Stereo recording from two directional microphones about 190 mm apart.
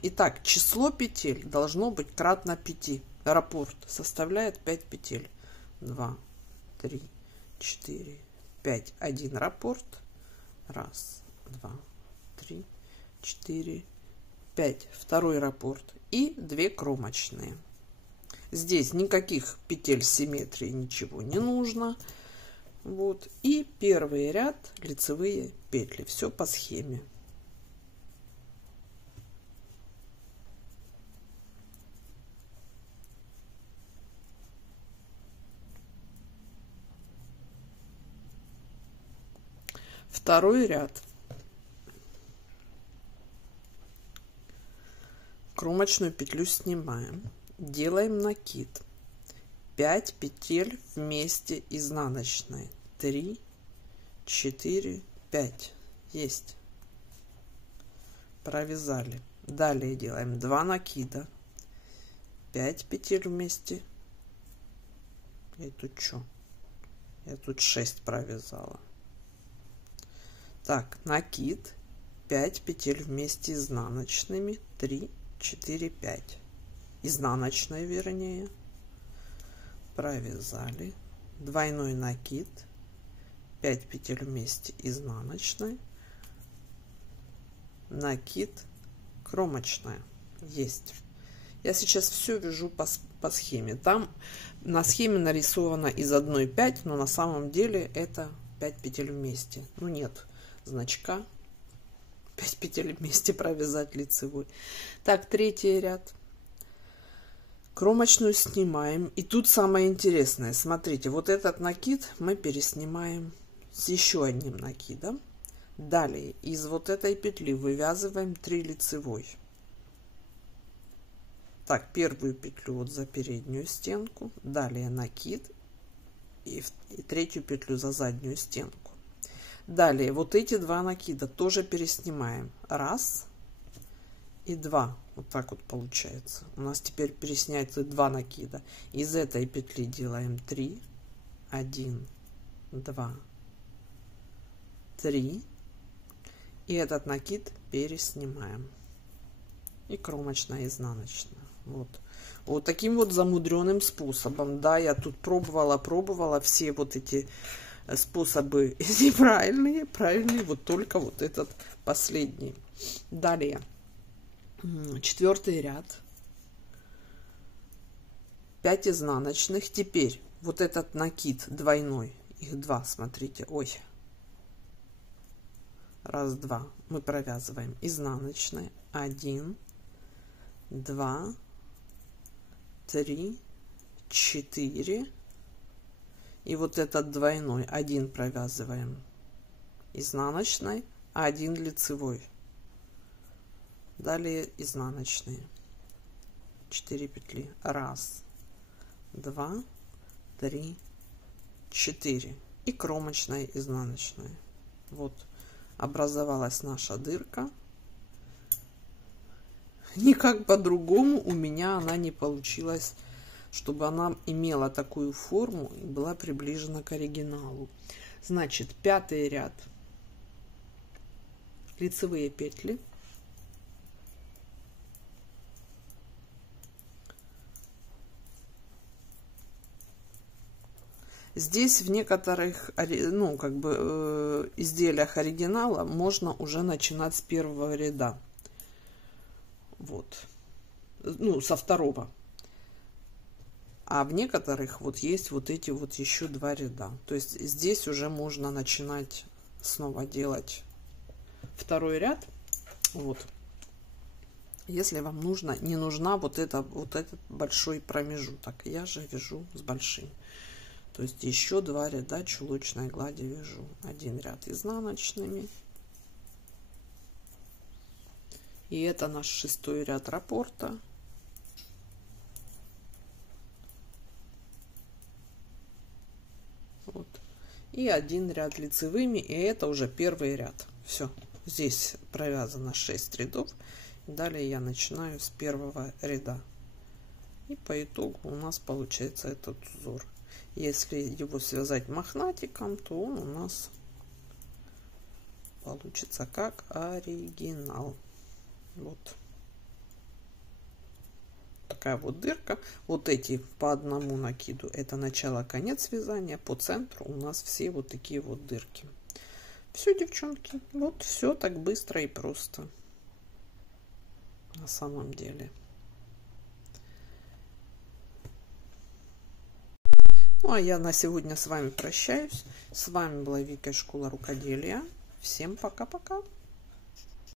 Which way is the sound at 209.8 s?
15° left (ahead or behind).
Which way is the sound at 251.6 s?
40° left (ahead or behind).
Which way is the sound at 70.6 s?
20° left (ahead or behind).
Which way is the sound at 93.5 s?
30° left (ahead or behind).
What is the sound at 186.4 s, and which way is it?
Speech, 15° left (ahead or behind).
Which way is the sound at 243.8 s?
20° left (ahead or behind).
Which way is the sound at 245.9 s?
20° left (ahead or behind).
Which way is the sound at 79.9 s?
20° left (ahead or behind).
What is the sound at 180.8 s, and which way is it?
Speech, 15° left (ahead or behind).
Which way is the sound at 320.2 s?
20° left (ahead or behind).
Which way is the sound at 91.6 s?
20° left (ahead or behind).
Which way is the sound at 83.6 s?
10° left (ahead or behind).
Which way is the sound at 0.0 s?
20° left (ahead or behind).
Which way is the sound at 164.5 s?
35° left (ahead or behind).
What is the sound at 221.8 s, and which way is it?
Speech, 40° left (ahead or behind).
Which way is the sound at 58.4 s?
20° left (ahead or behind).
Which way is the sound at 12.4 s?
15° left (ahead or behind).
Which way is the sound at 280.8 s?
20° left (ahead or behind).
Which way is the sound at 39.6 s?
25° left (ahead or behind).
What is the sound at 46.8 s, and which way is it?
Speech, 20° left (ahead or behind).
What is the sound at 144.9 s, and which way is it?
Speech, 15° left (ahead or behind).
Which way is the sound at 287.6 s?
20° left (ahead or behind).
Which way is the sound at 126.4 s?
15° left (ahead or behind).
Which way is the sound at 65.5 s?
20° left (ahead or behind).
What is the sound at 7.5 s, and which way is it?
Speech, 15° left (ahead or behind).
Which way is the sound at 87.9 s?
20° left (ahead or behind).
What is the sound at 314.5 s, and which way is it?
Speech, 20° left (ahead or behind).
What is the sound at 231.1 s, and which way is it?
Speech, 15° left (ahead or behind).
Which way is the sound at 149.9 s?
20° left (ahead or behind).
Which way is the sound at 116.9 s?
20° left (ahead or behind).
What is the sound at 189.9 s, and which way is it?
Speech, 15° left (ahead or behind).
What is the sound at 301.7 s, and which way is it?
Speech, 15° left (ahead or behind).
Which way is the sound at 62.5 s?
15° left (ahead or behind).